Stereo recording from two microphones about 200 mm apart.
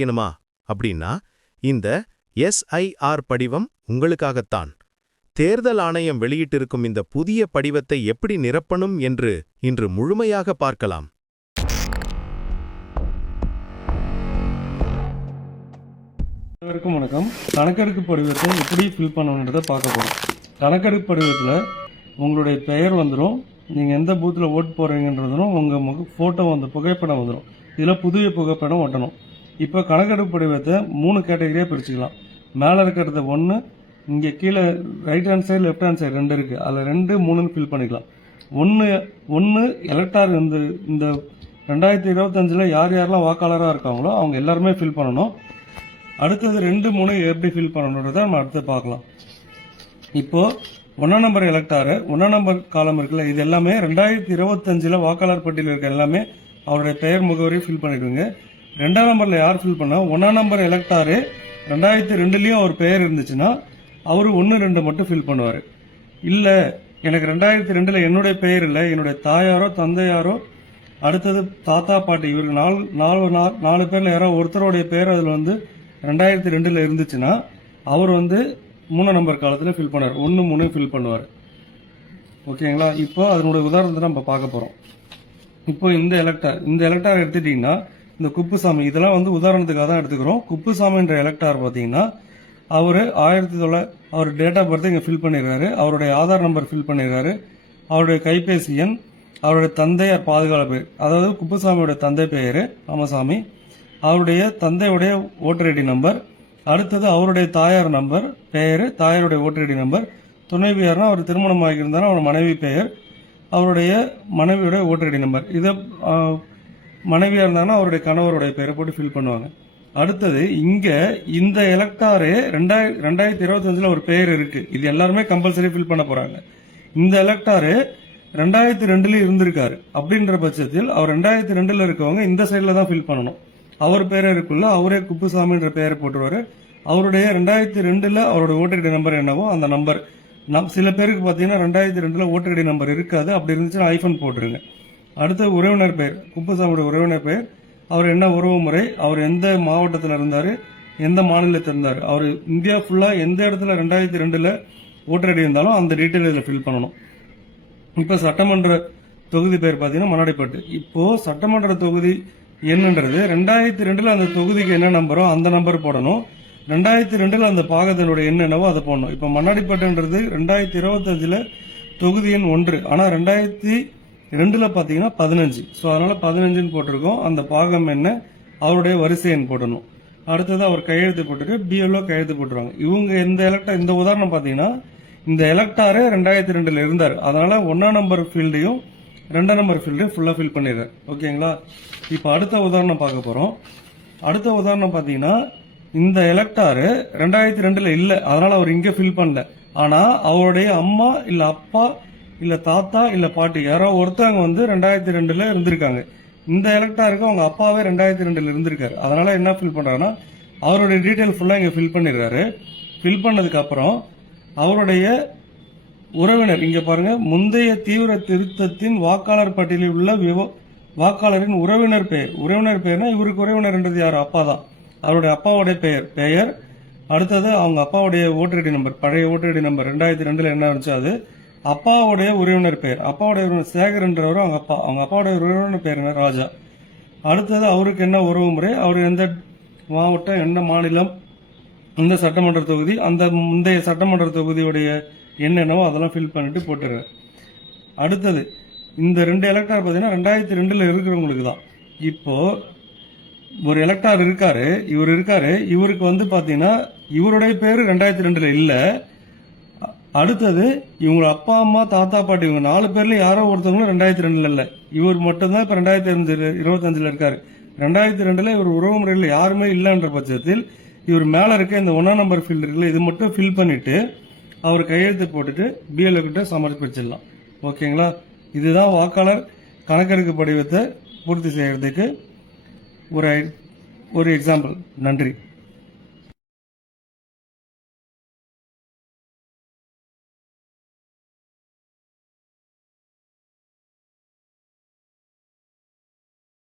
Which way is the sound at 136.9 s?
50° left (ahead or behind).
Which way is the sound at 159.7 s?
50° left (ahead or behind).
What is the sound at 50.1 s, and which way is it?
A man's voice, 50° left (ahead or behind).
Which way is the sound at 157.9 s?
50° left (ahead or behind).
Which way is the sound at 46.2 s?
45° left (ahead or behind).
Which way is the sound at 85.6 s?
50° left (ahead or behind).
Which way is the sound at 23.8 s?
45° left (ahead or behind).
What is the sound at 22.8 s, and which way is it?
Speech, 30° left (ahead or behind).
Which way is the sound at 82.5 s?
50° left (ahead or behind).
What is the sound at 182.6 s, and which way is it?
Speech, 50° left (ahead or behind).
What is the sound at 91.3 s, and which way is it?
Speech, 55° left (ahead or behind).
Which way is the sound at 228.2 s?
50° left (ahead or behind).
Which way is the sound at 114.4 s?
45° left (ahead or behind).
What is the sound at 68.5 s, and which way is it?
A man's voice, 50° left (ahead or behind).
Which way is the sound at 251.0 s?
50° left (ahead or behind).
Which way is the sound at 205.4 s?
50° left (ahead or behind).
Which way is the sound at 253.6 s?
50° left (ahead or behind).